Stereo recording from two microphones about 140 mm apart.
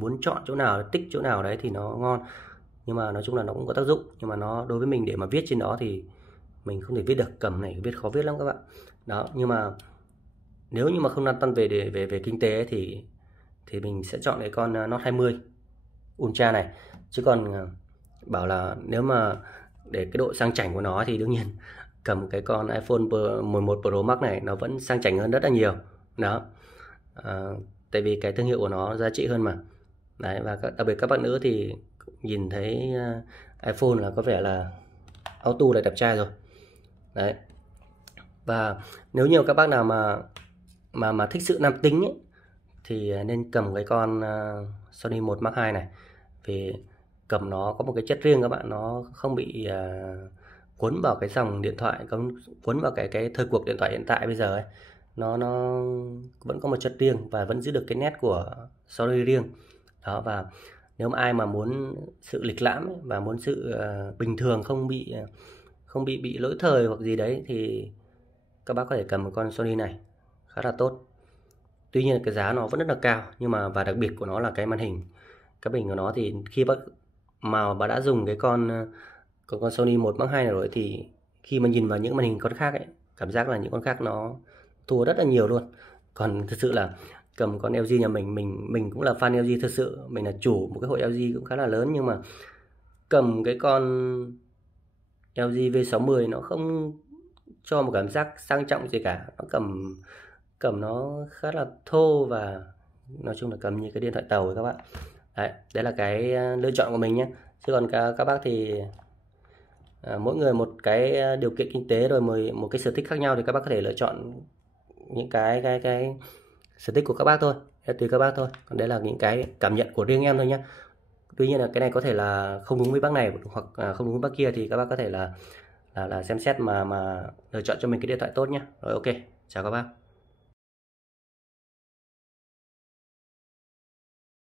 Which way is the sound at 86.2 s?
10° right (ahead or behind).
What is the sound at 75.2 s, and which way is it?
Speech, 10° left (ahead or behind).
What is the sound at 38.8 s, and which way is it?
Speech, 15° right (ahead or behind).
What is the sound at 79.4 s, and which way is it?
Speech, 25° right (ahead or behind).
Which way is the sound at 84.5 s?
30° right (ahead or behind).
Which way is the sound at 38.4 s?
5° right (ahead or behind).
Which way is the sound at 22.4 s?
Centre (ahead or behind).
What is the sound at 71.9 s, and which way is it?
Speech, 5° right (ahead or behind).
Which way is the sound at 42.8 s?
5° right (ahead or behind).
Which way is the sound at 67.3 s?
10° right (ahead or behind).